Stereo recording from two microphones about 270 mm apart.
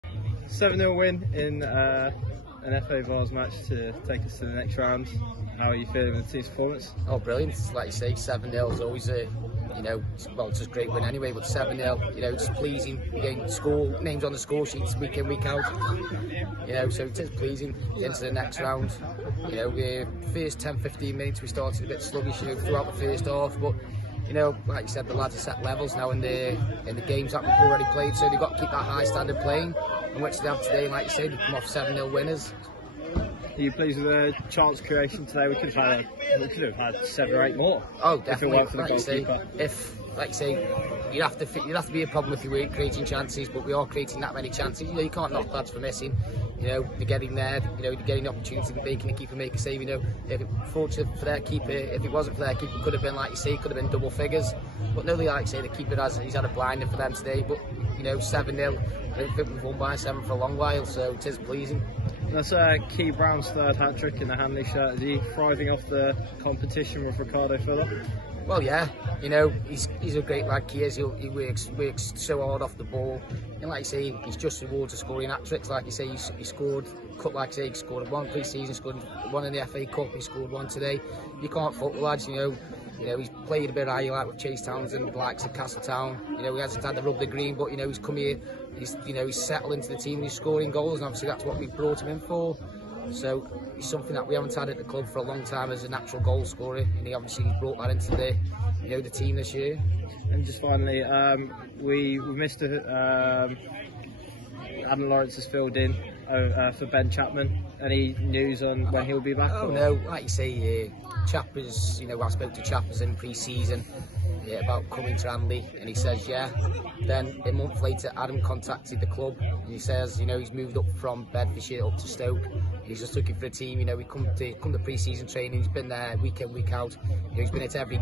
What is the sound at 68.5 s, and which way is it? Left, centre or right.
A man's voice, centre.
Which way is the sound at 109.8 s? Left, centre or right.
Centre.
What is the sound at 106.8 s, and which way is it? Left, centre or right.
A man's voice, left.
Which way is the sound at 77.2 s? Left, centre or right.
Centre.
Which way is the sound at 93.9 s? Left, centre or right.
Centre.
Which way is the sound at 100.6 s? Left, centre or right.
Left.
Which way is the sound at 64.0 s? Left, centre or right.
Left.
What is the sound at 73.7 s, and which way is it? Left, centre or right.
A man's voice, centre.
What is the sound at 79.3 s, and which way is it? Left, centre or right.
A man's voice, centre.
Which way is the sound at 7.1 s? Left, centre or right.
Centre.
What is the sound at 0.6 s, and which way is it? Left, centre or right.
A man's voice, left.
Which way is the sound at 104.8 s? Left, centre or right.
Left.